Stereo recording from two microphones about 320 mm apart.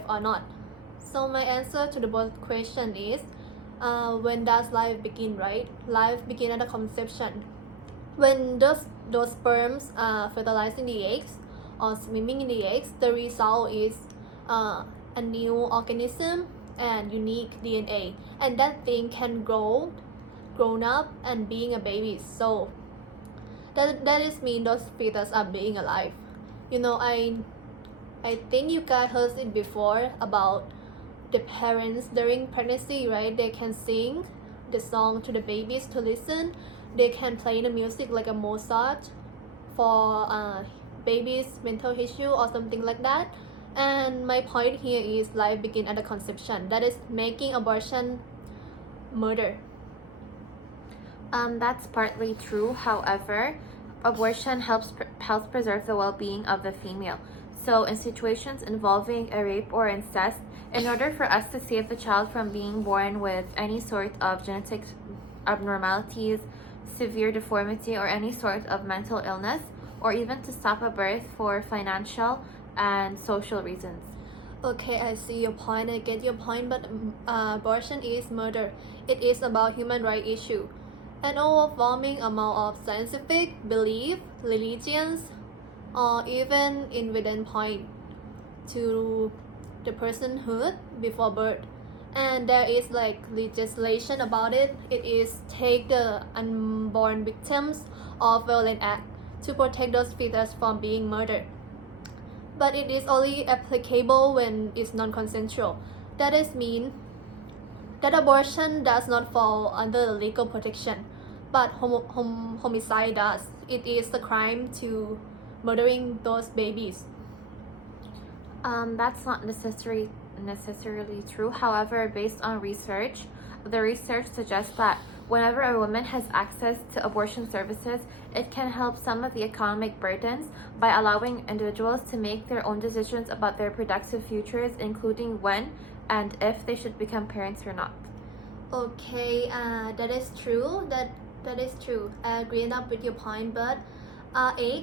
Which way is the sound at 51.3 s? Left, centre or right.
Centre.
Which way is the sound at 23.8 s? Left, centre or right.
Centre.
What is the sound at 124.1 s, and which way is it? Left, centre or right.
A woman's voice, centre.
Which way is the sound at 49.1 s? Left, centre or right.
Centre.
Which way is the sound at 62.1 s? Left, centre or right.
Centre.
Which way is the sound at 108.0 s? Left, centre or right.
Centre.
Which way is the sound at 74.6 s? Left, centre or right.
Centre.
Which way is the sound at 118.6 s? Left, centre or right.
Centre.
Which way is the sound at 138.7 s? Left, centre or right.
Centre.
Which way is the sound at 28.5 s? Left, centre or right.
Centre.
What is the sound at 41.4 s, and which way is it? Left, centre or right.
A woman's voice, centre.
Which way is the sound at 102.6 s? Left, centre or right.
Centre.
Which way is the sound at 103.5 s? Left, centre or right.
Centre.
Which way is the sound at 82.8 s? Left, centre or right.
Centre.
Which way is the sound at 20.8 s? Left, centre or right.
Centre.